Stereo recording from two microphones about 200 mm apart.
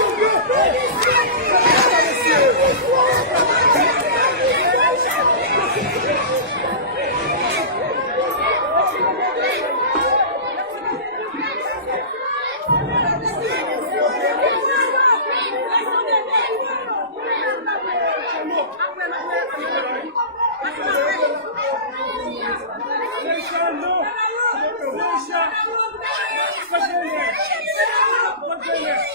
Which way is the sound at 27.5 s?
50° right (ahead or behind).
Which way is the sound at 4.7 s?
70° right (ahead or behind).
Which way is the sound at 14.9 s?
55° right (ahead or behind).